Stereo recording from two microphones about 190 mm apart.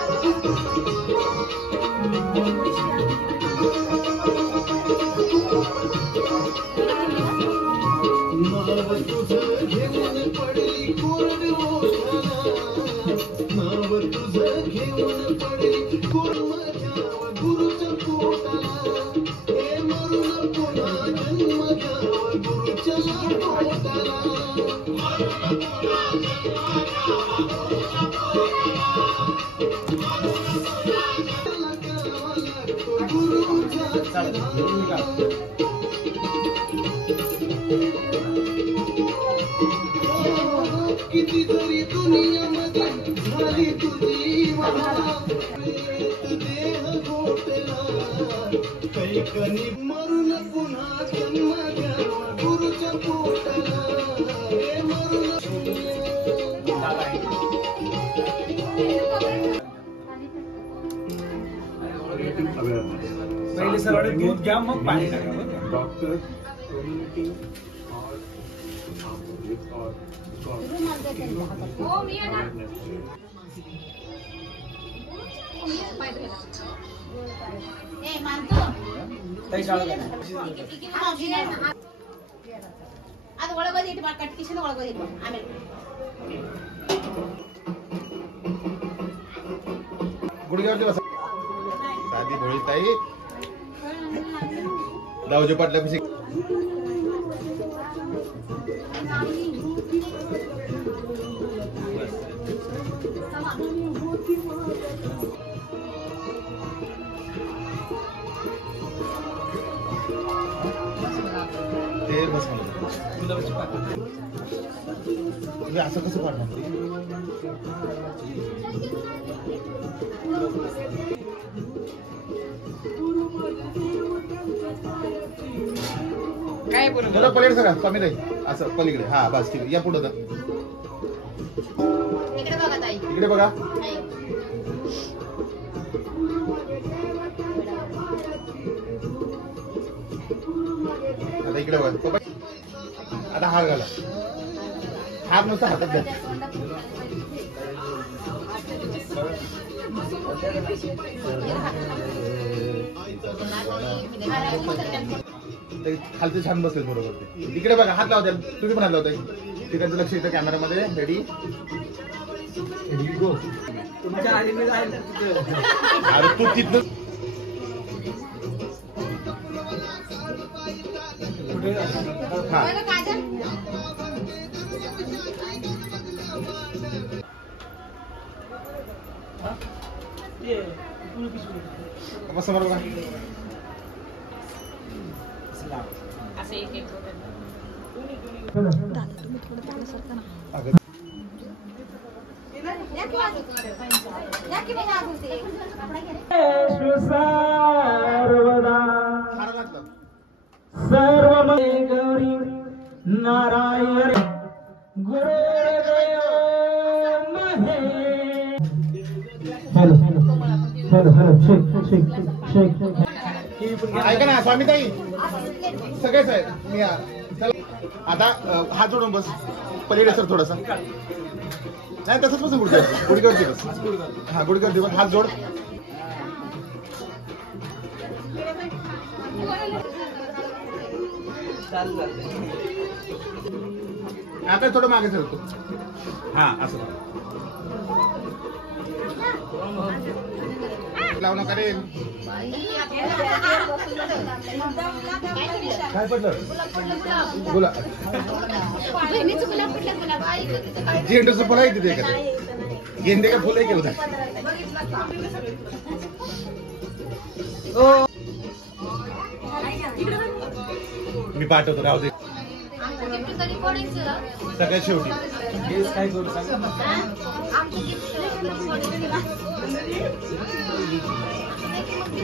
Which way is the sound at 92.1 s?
50° right (ahead or behind).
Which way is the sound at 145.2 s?
45° right (ahead or behind).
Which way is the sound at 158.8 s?
55° right (ahead or behind).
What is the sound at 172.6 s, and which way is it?
Speech, centre (ahead or behind).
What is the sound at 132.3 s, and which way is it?
Music, 30° right (ahead or behind).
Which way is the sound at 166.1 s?
55° right (ahead or behind).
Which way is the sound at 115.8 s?
50° right (ahead or behind).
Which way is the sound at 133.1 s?
50° right (ahead or behind).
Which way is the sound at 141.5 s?
50° right (ahead or behind).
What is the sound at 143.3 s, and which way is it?
Speech, 55° right (ahead or behind).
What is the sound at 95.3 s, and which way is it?
Speech, 50° right (ahead or behind).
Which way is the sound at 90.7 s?
55° right (ahead or behind).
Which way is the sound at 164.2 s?
20° left (ahead or behind).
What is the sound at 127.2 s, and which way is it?
Speech, 55° right (ahead or behind).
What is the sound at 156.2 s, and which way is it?
A man's voice, 55° right (ahead or behind).